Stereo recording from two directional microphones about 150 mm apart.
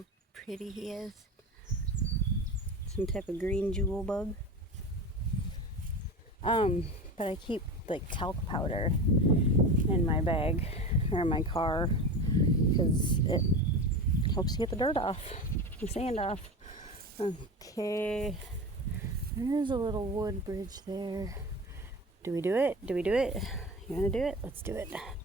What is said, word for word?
Pretty he is. Some type of green jewel bug. Um, but I keep like talc powder in my bag or in my car because it helps you get the dirt off, the sand off. Okay, there's a little wood bridge there. Do we do it? Do we do it? You want to do it? Let's do it.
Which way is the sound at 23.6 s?
10° left (ahead or behind).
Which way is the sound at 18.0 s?
5° left (ahead or behind).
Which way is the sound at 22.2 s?
15° right (ahead or behind).